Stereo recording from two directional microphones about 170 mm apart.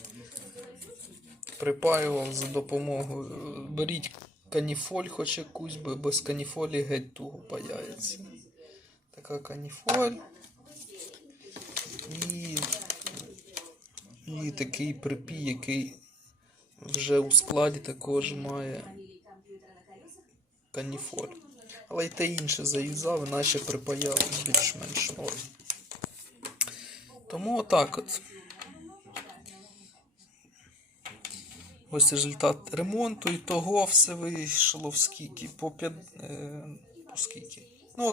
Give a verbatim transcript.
Припаював за допомогою. Беріть каніфоль хоч якусь, бо без каніфолі геть туго паяється. Така каніфоль. І, і такий припій, який вже у складі також має каніфоль. Але й те інше заюзав, іначе припаяв більш-менш норм. Тому отак от. Ось результат ремонту. І того все вийшло в скільки? По п'ять... По скільки?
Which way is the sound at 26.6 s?
5° right (ahead or behind).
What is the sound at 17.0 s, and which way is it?
Speech, 5° right (ahead or behind).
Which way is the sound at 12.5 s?
55° right (ahead or behind).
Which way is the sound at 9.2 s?
10° right (ahead or behind).